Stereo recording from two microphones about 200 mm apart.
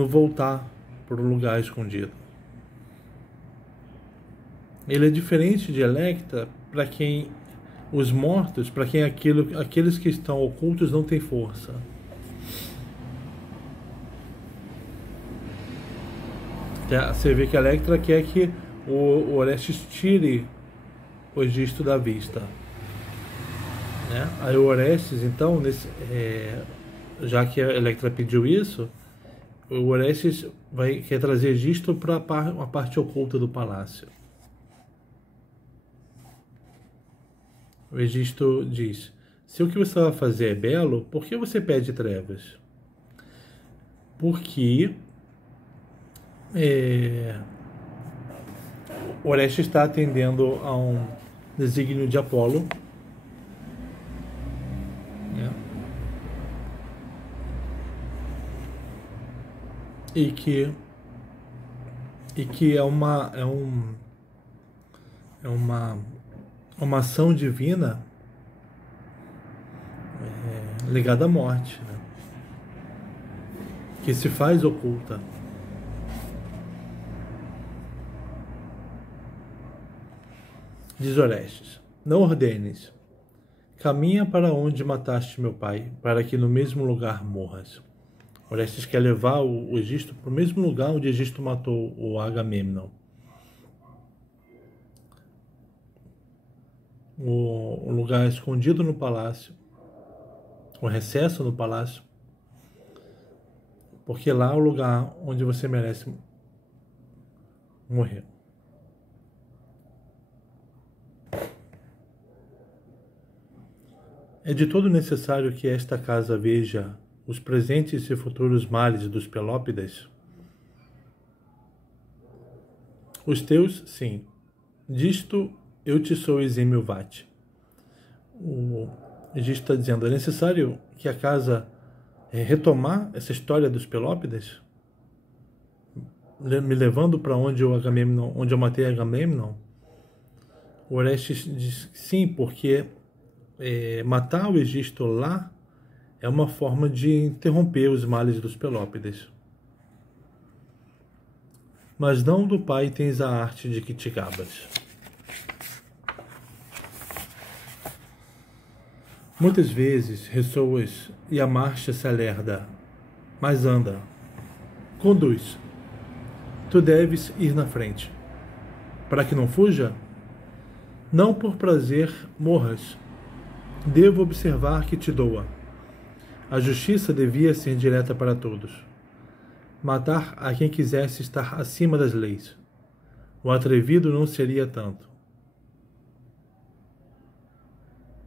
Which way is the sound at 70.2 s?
Centre (ahead or behind).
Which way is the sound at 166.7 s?
Centre (ahead or behind).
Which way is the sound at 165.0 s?
Centre (ahead or behind).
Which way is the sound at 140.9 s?
Centre (ahead or behind).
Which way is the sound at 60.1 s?
Centre (ahead or behind).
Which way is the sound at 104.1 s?
Centre (ahead or behind).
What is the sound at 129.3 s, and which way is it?
A man's voice, centre (ahead or behind).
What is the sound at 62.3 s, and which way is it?
Speech, centre (ahead or behind).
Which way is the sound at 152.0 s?
Centre (ahead or behind).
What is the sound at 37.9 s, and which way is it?
Speech, 5° left (ahead or behind).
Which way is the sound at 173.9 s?
Centre (ahead or behind).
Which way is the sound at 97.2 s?
Centre (ahead or behind).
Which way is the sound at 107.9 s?
Centre (ahead or behind).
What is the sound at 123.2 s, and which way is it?
A man's voice, centre (ahead or behind).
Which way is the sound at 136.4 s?
Centre (ahead or behind).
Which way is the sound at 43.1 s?
5° left (ahead or behind).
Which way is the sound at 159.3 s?
Centre (ahead or behind).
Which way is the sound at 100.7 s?
Centre (ahead or behind).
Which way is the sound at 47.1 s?
Centre (ahead or behind).